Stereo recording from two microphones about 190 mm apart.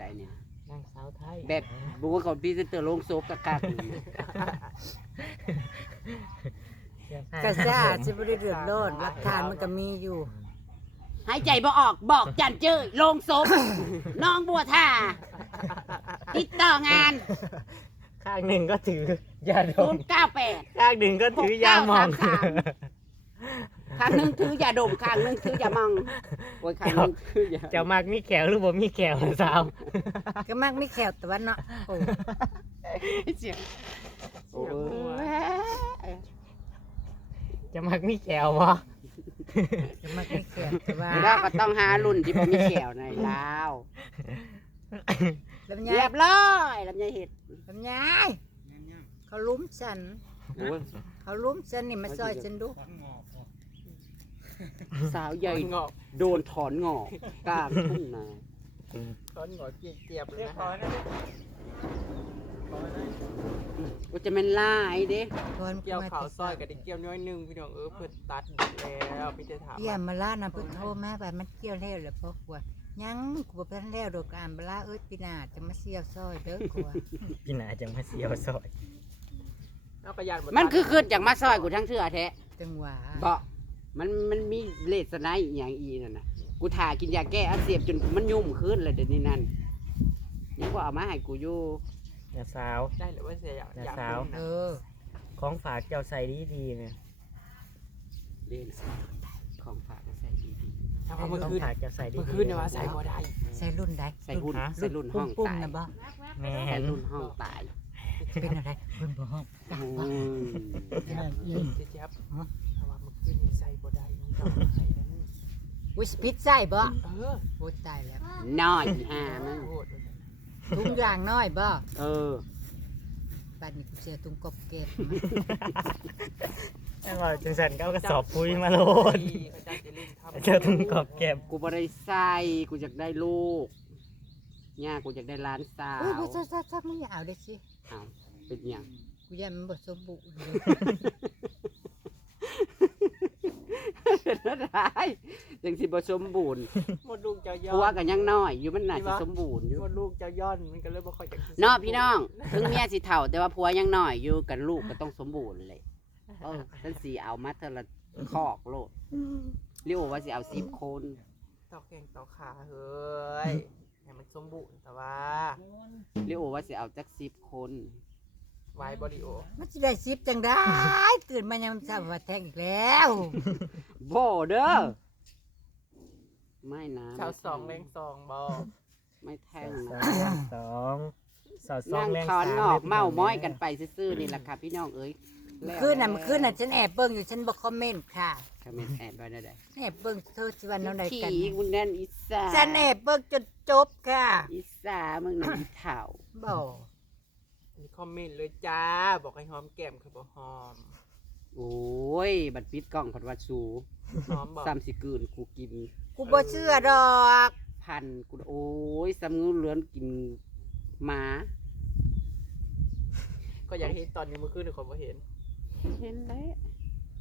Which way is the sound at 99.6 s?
5° right (ahead or behind).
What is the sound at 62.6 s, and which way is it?
Speech, 5° right (ahead or behind).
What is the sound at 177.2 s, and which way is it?
Speech, 10° left (ahead or behind).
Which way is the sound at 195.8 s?
5° right (ahead or behind).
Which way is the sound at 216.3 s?
5° right (ahead or behind).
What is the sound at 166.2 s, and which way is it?
Speech, 5° right (ahead or behind).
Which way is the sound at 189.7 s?
15° right (ahead or behind).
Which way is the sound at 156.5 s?
10° left (ahead or behind).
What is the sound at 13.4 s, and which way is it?
Speech, 15° right (ahead or behind).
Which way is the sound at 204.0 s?
15° left (ahead or behind).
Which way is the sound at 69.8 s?
15° right (ahead or behind).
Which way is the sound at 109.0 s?
5° right (ahead or behind).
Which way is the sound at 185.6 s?
15° right (ahead or behind).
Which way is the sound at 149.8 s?
10° left (ahead or behind).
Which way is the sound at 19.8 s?
5° right (ahead or behind).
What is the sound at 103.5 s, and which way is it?
Speech, 15° right (ahead or behind).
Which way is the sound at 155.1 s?
Centre (ahead or behind).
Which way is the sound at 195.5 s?
15° right (ahead or behind).